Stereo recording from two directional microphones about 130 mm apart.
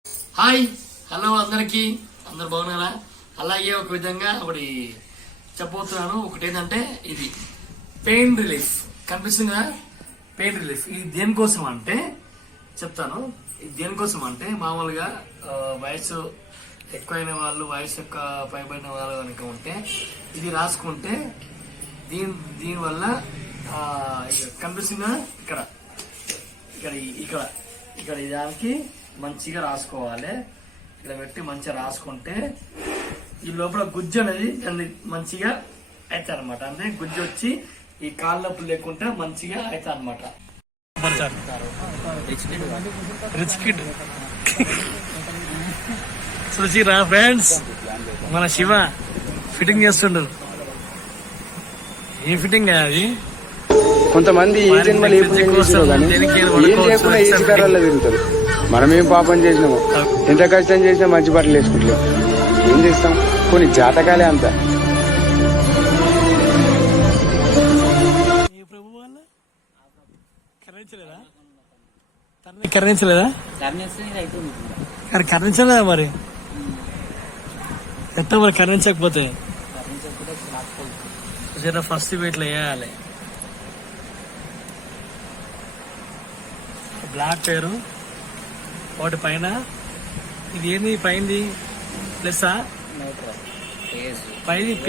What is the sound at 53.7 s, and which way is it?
A man's voice, centre (ahead or behind).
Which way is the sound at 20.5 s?
Centre (ahead or behind).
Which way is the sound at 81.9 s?
Centre (ahead or behind).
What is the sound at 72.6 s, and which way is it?
Speech, 40° left (ahead or behind).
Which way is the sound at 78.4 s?
50° left (ahead or behind).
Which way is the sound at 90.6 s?
20° right (ahead or behind).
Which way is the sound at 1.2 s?
5° right (ahead or behind).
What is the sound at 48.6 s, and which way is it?
A man's voice, 20° left (ahead or behind).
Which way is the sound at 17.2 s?
5° left (ahead or behind).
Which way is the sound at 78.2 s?
30° left (ahead or behind).